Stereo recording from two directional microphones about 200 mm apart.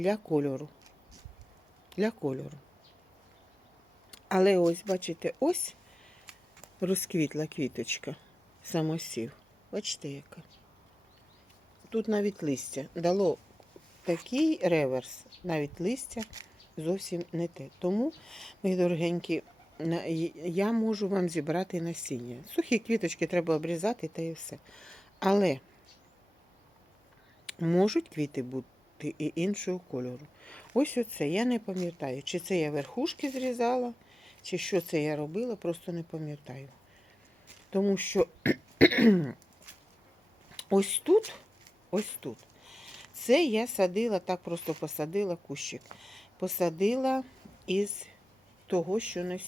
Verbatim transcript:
для кольору. Для кольору. Але ось, бачите, ось розквітла квіточка, самосів. Бачите, яка. Тут навіть листя дало такий реверс, навіть листя зовсім не те. Тому, мої дорогенькі, я можу вам зібрати насіння. Сухі квіточки треба обрізати та і все. Але можуть квіти бути і іншого кольору. Ось оце, я не пам'ятаю, чи це я верхушки зрізала, чи що це я робила, просто не пам'ятаю. Тому що ось тут, ось тут, це я садила, так просто посадила кущик. Посадила із того, що насіння.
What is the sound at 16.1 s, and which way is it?
Speech, 15° right (ahead or behind).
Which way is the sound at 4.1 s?
5° left (ahead or behind).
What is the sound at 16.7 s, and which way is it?
Speech, centre (ahead or behind).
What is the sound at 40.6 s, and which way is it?
Speech, centre (ahead or behind).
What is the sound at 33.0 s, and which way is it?
Speech, centre (ahead or behind).